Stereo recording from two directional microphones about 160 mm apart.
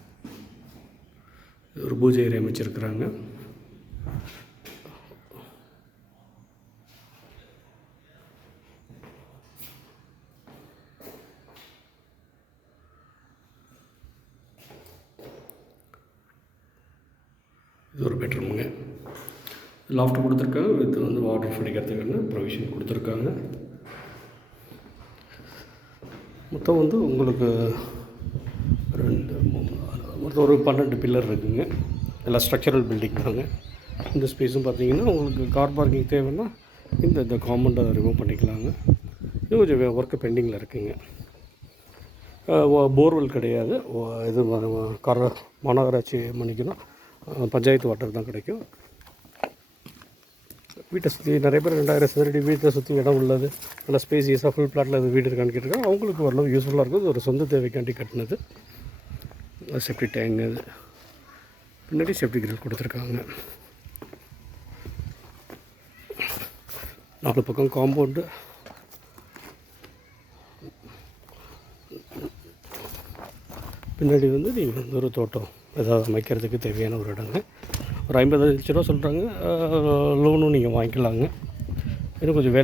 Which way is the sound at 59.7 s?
10° right (ahead or behind).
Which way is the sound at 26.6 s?
15° right (ahead or behind).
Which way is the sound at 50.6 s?
20° right (ahead or behind).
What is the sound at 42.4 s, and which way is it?
Speech, 10° right (ahead or behind).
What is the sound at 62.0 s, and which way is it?
Speech, 10° right (ahead or behind).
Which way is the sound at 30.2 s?
20° right (ahead or behind).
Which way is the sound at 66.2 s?
20° right (ahead or behind).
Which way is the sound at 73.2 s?
15° left (ahead or behind).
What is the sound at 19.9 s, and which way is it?
Speech, centre (ahead or behind).